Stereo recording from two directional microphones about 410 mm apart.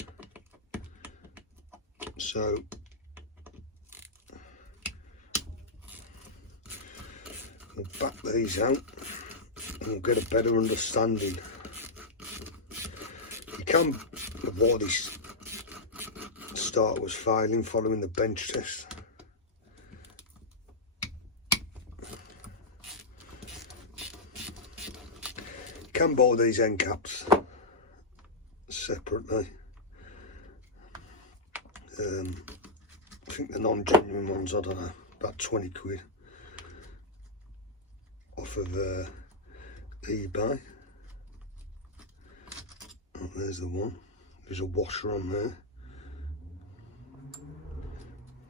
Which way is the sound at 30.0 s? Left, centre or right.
Centre.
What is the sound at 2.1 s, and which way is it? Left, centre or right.
Typing, centre.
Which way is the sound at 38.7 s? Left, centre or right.
Centre.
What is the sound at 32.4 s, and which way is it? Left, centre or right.
Patter, centre.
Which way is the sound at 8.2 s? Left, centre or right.
Centre.